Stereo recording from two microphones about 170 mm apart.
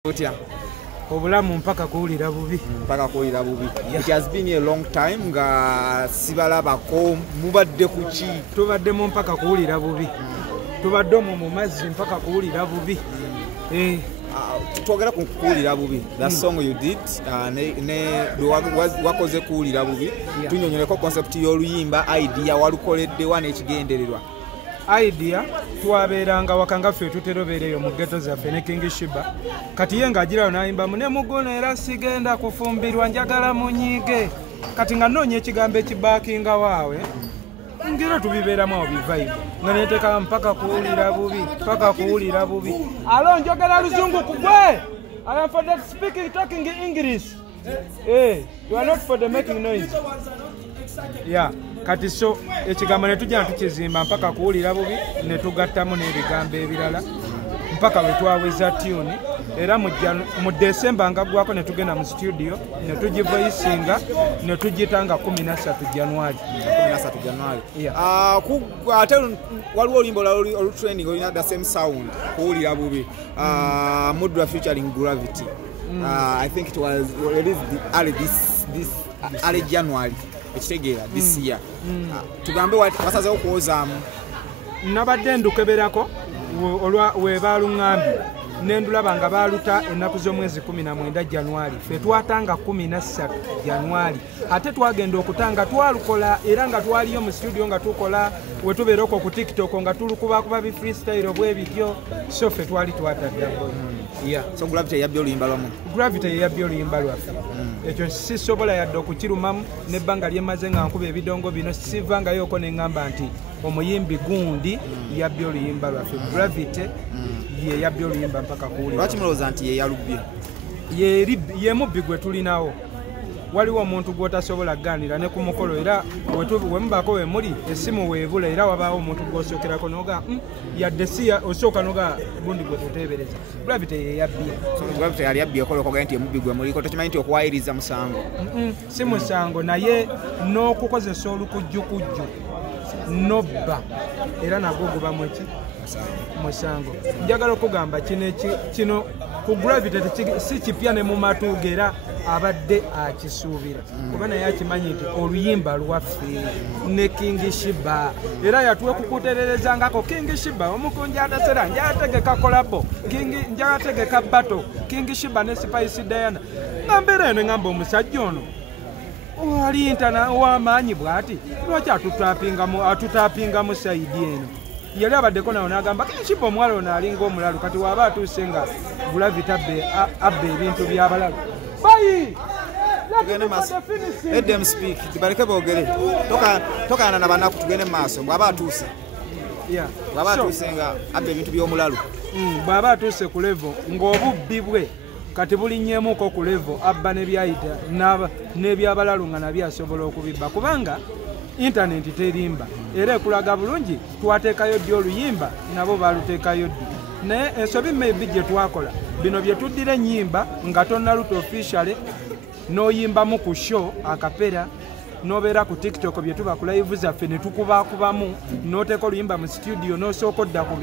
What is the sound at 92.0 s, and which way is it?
Speech, 10° right (ahead or behind).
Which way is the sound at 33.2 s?
50° right (ahead or behind).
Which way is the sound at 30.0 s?
40° right (ahead or behind).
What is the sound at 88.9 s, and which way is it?
Speech, 10° right (ahead or behind).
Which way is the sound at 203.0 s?
10° right (ahead or behind).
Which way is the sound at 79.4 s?
65° right (ahead or behind).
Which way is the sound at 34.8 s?
15° right (ahead or behind).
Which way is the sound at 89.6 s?
30° right (ahead or behind).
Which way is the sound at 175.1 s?
15° right (ahead or behind).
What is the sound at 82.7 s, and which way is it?
Speech, 60° right (ahead or behind).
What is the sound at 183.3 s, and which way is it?
Speech, 55° right (ahead or behind).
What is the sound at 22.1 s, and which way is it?
A man's voice, 55° right (ahead or behind).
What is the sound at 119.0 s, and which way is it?
A man's voice, 55° right (ahead or behind).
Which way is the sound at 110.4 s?
10° right (ahead or behind).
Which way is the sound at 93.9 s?
10° right (ahead or behind).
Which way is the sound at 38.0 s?
10° right (ahead or behind).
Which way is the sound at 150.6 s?
20° right (ahead or behind).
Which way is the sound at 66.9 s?
55° right (ahead or behind).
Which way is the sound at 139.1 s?
40° right (ahead or behind).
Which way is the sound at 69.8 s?
50° right (ahead or behind).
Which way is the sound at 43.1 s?
15° right (ahead or behind).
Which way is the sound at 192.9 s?
20° right (ahead or behind).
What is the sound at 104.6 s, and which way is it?
A man's voice, 65° right (ahead or behind).